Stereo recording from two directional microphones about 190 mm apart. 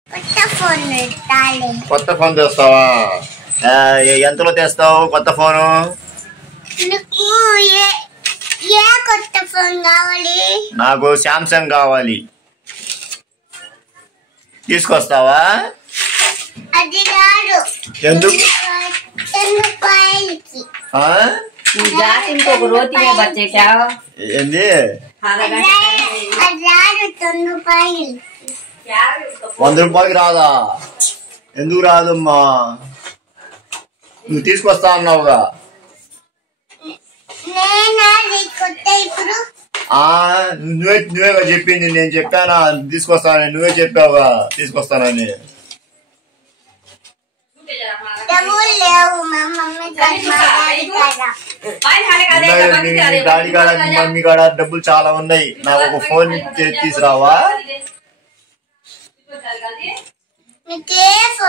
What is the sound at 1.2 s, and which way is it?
A child's voice, 5° left (ahead or behind).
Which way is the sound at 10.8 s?
5° left (ahead or behind).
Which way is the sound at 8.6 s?
20° left (ahead or behind).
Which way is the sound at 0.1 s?
10° left (ahead or behind).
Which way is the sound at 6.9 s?
10° left (ahead or behind).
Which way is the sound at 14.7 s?
5° left (ahead or behind).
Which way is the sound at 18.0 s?
15° right (ahead or behind).